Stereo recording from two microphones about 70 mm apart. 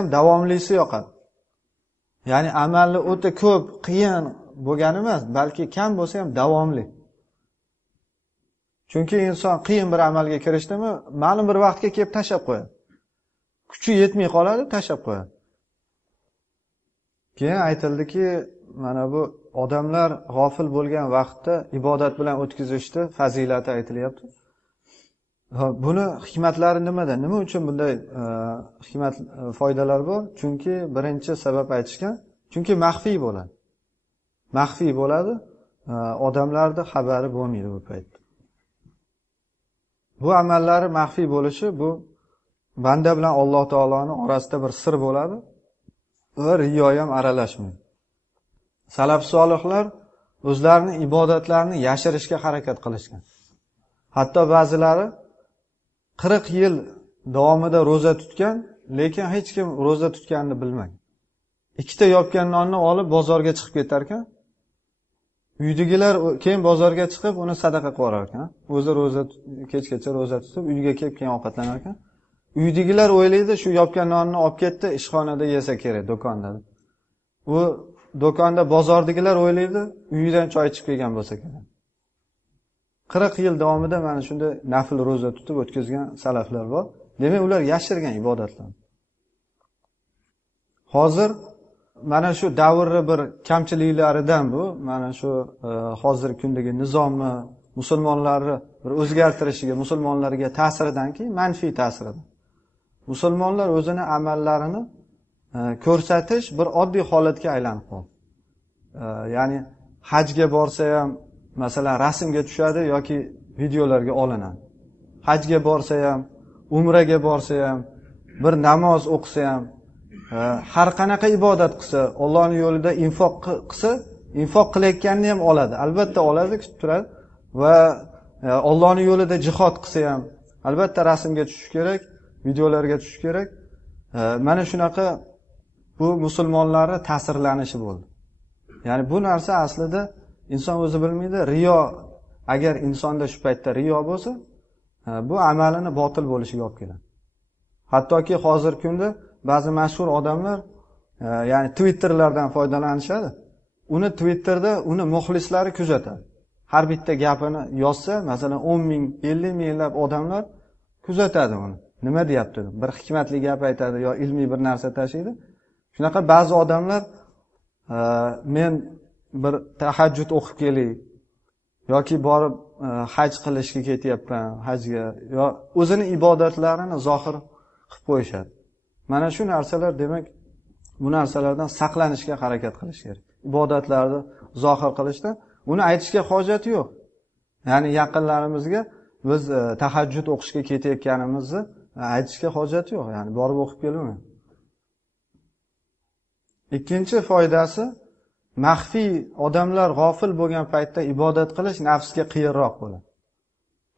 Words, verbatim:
davomlisi yoqadi. Ya'ni amalni o'ta ko'p, qiyin bo'lgani emas, balki kam bo'lsa ham davomli. Chunki inson qiyin bir amalga kirishdimi, ma'lum bir vaqtga kelib tashab qo'yadi. Kuchi yetmay qoladi, tashab qo'yadi. Keyin aytildiki, mana bu odamlar g'ofil bo'lgan vaqtda ibodat bilan o'tkazishdi, fazilati aytilyapti. Buni hikmatlari nimada? Nima uchun bunday hikmat foydalar bor? Chunki birinchi sabab aytishgan, chunki maxfiy bo'ladi. Maxfiy bo'ladi, odamlarning xabari bo'lmaydi bu paytda. Bu amallari maxfiy bo'lishi bu banda bilan Alloh taoloning orasida bir sir bo'ladi va riyo ham aralashmaydi. Salaf solihlar o'zlarining ibodatlarini yashirishga harakat qilishgan. Hatto ba'zilari qirq yil davomida roza tutgan, lekin hech kim roza tutganini bilmagan. Ikkita yopgan nonni olib bozorga chiqib ketar ekan. Uydagilar keyin bozorga chiqib uni sadaqa qilar ekan. O'zi roza kechgacha roza tutib, uyga kelib keyin ovqatlanar ekan. Uydagilar o'ylaydi, shu yopgan nonni olib ketdi, ishxonada yesa kerak, do'konda. U do'konda bozordagilar o'ylaydi, uyidan choy ichib kelgan bo'lsa kerak. qirq yil davomida mana shunday nafl roza tutib o'tkazgan salaflar bor. Demak, ular yashirgan ibodatlarni. Hozir mana shu davrning bir kamchiliklaridan bu, mana shu hozirgi kundagi nizomni, musulmonlarni bir o'zgartirishiga, musulmonlarga ta'siridanki, manfiy ta'siridan. Musulmonlar o'zini amallarini ko'rsatish bir oddiy holatga aylanib qoldi. Ya'ni hajga borsa ham masalan rasmga tushadi yoki videolarga olinadi. Hajga borsa ham, umraga borsa ham, bir namoz o'qisa ham, har qanaqa ibodat qilsa, Allohning yo'lida infoq qilsa, infoq qilayotganini ham oladi. Albatta oladi, kutib turadi va Allohning yo'lida jihad qilsa ham albatta rasmga tushish kerak, videolarga tushish kerak. Mana shunaqa bu musulmonlarning ta'sirlanishi bo'ldi. Ya'ni bu narsa aslida inson o'zi bilmaydi, riyo, agar insonda shu paytda riyo bo'lsa, bu amalini botil bo'lishiga olib keladi. Hattoki hozirgi kunda ba'zi mashhur odamlar, ya'ni Twitterlardan foydalanishadi. Uni Twitterda uni muxlislari kuzatadi. Har bitta gapini yozsa, masalan o'n ming, ellik minglab odamlar kuzatadi uni. Nima deyapti? Bir hikmatli gap aytadi yo ilmiy bir narsa tashiydi. Shunaqa ba'zi odamlar men bir tahajjud o'qib kelay yoki borib haj qilishga ketyapman, hajga, yo o'zini ibodatlarini zohir qilib qo'yishadi. Mana shu narsalar, demak, bu narsalardan saqlanishga harakat qilish kerak. Ibodatlarni zohir qilishdan uni aytishga hojati yo'q. Ya'ni yaqinlarimizga biz tahajjud o'qishga ketayotganimizni aytishga hojati yo'q, ya'ni borib o'qib kelmayman. Ikkinchi foydasi, maxfiy odamlar g'ofil bo'lgan paytda ibodat qilish nafsga qiyinroq bo'ladi.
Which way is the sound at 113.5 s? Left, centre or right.
Centre.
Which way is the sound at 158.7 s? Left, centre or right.
Centre.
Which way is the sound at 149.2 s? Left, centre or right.
Centre.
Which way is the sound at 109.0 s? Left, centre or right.
Centre.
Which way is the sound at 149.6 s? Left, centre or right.
Centre.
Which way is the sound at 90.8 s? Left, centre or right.
Centre.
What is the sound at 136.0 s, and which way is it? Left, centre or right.
A man's voice, centre.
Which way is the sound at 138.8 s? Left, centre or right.
Centre.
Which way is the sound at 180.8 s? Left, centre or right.
Centre.